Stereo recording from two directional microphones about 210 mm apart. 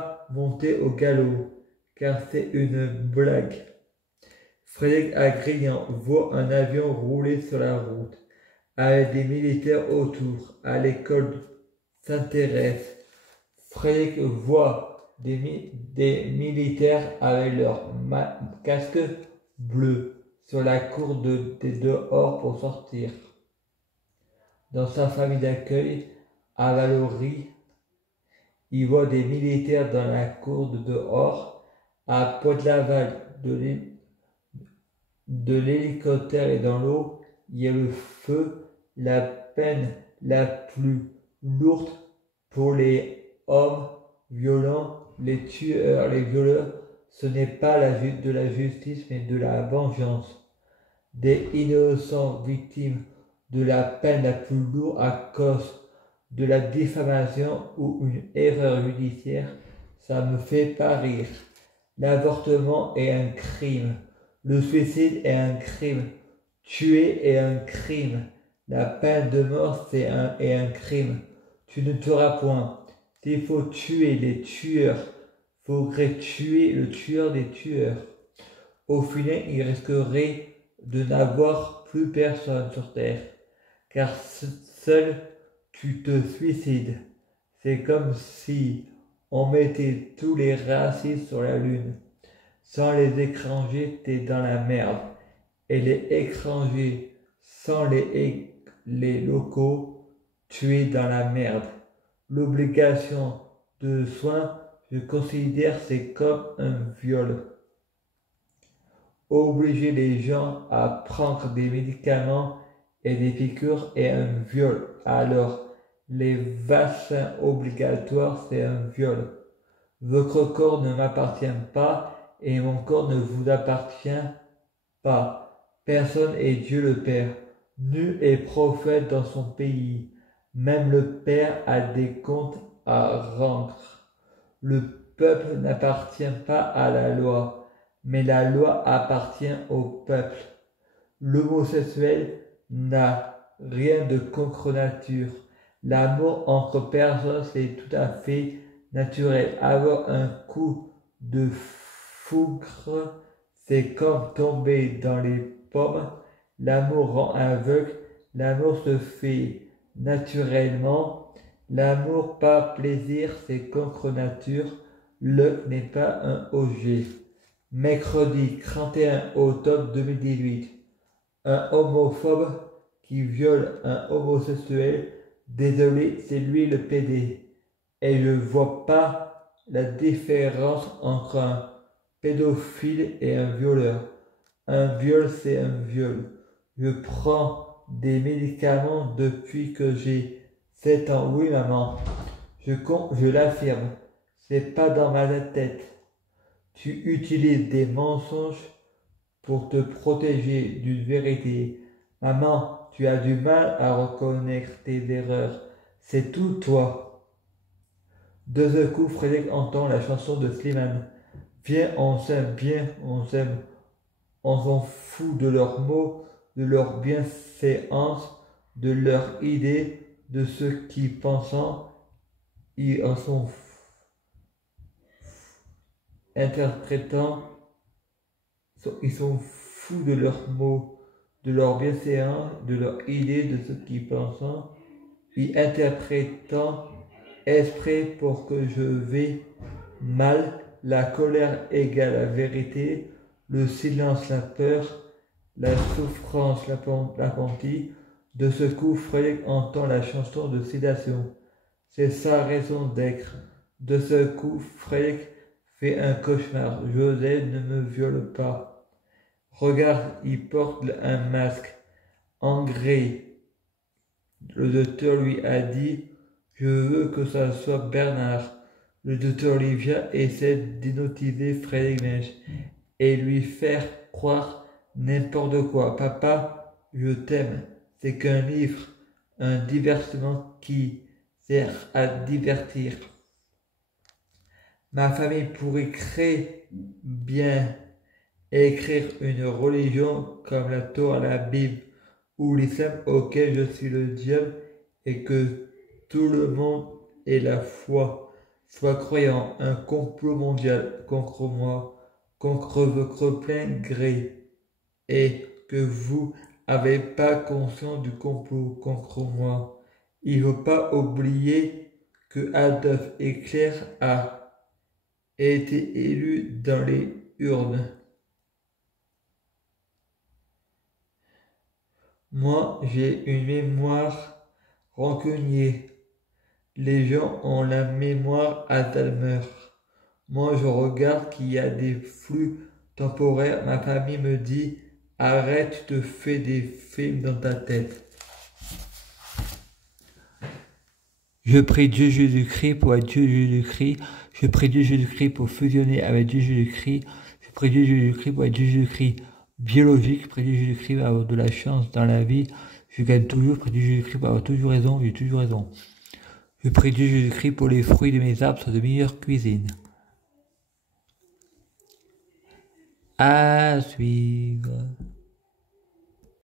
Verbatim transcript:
monter au galop, car c'est une blague. Frédéric Agrignan voit un avion rouler sur la route, avec des militaires autour. À l'école s'intéresse. Frédéric voit des, mi des militaires avec leur casque bleu sur la cour de, des dehors pour sortir. Dans sa famille d'accueil, à Valory, il voit des militaires dans la cour de dehors. À Pointe-Laval, de l'hélicoptère et dans l'eau, il y a le feu, la peine la plus lourde pour les hommes violents, les tueurs, les violeurs. Ce n'est pas la, de la justice, mais de la vengeance. Des innocents victimes de la peine la plus lourde à cause de la diffamation ou une erreur judiciaire, ça me fait pas rire. L'avortement est un crime. Le suicide est un crime. Tuer est un crime. La peine de mort c'est un, est un crime. Tu ne tueras point. S'il faut tuer les tueurs, faudrait tuer le tueur des tueurs. Au final, il risquerait de n'avoir plus personne sur terre, car seul tu te suicides. C'est comme si on mettait tous les racistes sur la lune. Sans les étrangers, t'es dans la merde. Et les étrangers, sans les, les locaux, tu es dans la merde. L'obligation de soins, je considère c'est comme un viol. Obliger les gens à prendre des médicaments et des piqûres est un viol. Alors, les vaccins obligatoires, c'est un viol. Votre corps ne m'appartient pas et mon corps ne vous appartient pas. Personne est Dieu le Père. Nul est prophète dans son pays. Même le Père a des comptes à rendre. Le peuple n'appartient pas à la loi, mais la loi appartient au peuple. L'homosexuel n'a rien de contre nature. L'amour entre personnes, c'est tout à fait naturel. Avoir un coup de foudre, c'est comme tomber dans les pommes. L'amour rend aveugle. L'amour se fait naturellement. L'amour par plaisir, c'est contre nature. Le n'est pas un objet. Mercredi trente et un octobre deux mille dix-huit. Un homophobe qui viole un homosexuel. Désolé, c'est lui le pédé. Et je ne vois pas la différence entre un pédophile et un violeur. Un viol, c'est un viol. Je prends des médicaments depuis que j'ai sept ans. Oui, maman, je, je l'affirme. C'est pas dans ma tête. Tu utilises des mensonges pour te protéger d'une vérité. Maman, tu as du mal à reconnaître tes erreurs. C'est tout toi. De ce coup, Frédéric entend la chanson de Slimane. Viens, on s'aime, bien, on s'aime. On s'en fout de leurs mots, de leur bienséance, de leurs idées, de ceux qui pensant, ils en sont interprétants, ils sont fous de leurs mots, de leur bienséance, de leurs idées, de ceux qui pensant, ils interprétant, esprit pour que je vais mal, la colère égale la vérité, le silence la peur, la souffrance l'apprentit. De ce coup, Frédéric entend la chanson de sédation. C'est sa raison d'être. De ce coup, Frédéric fait un cauchemar. José ne me viole pas. Regarde, il porte un masque. En grès. Le docteur lui a dit, je veux que ça soit Bernard. Le docteur Olivia essaie d'hypnotiser Frédéric Neige et lui faire croire n'importe quoi. Papa, je t'aime. C'est qu'un livre, un divertissement qui sert à divertir. Ma famille pourrait créer bien, écrire une religion comme la Torah, la Bible ou l'islam auquel je suis le diable et que tout le monde ait la foi, soit croyant, un complot mondial contre moi, contre votre plein gré, et que vous n'avez pas conscience du complot contre moi. Il ne faut pas oublier que Adolf Hitler a été élu dans les urnes. Moi, j'ai une mémoire rancunière. Les gens ont la mémoire Alzheimer. Moi, je regarde qu'il y a des flux temporaires. Ma famille me dit, arrête, tu te fais des films dans ta tête. Je prie Dieu Jésus-Christ pour être Dieu Jésus-Christ. Je prie Dieu Jésus-Christ pour fusionner avec Dieu Jésus-Christ. Je prie Dieu Jésus-Christ pour être Dieu Jésus-Christ biologique. Je prie Dieu Jésus-Christ pour avoir de la chance dans la vie. Je gagne toujours. Je prie Dieu Jésus-Christ pour avoir toujours raison. J'ai toujours raison. Je prie Dieu Jésus-Christ pour les fruits de mes arbres, soit de meilleure cuisine. À suivre.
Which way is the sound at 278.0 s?
45° right (ahead or behind).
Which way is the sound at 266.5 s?
40° right (ahead or behind).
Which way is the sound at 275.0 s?
40° right (ahead or behind).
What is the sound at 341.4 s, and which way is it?
Speech, 30° right (ahead or behind).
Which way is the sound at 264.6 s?
45° right (ahead or behind).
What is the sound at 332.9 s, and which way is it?
Speech, 45° right (ahead or behind).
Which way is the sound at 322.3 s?
45° right (ahead or behind).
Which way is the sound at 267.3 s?
45° right (ahead or behind).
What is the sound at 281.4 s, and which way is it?
A man's voice, 45° right (ahead or behind).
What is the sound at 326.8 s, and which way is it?
Speech, 45° right (ahead or behind).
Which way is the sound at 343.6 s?
35° right (ahead or behind).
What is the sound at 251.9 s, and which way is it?
Speech, 45° right (ahead or behind).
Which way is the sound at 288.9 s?
50° right (ahead or behind).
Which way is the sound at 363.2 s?
40° right (ahead or behind).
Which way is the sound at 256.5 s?
40° right (ahead or behind).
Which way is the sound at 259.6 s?
45° right (ahead or behind).